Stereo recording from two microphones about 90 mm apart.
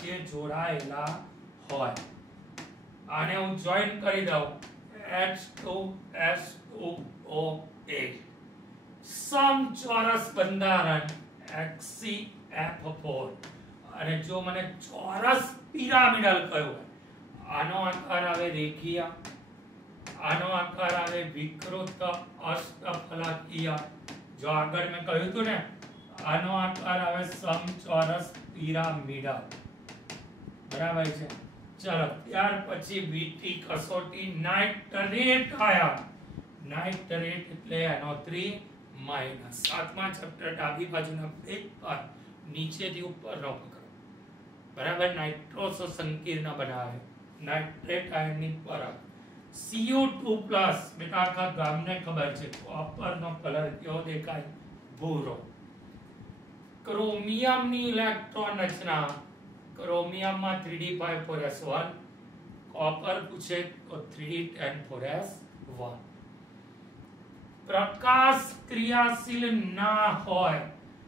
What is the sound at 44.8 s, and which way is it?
Speech, 10° right (ahead or behind).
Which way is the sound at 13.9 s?
10° right (ahead or behind).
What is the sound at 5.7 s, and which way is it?
Speech, 20° right (ahead or behind).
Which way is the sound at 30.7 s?
10° left (ahead or behind).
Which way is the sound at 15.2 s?
20° right (ahead or behind).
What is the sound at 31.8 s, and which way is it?
Speech, centre (ahead or behind).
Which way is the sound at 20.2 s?
10° right (ahead or behind).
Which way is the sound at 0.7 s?
5° right (ahead or behind).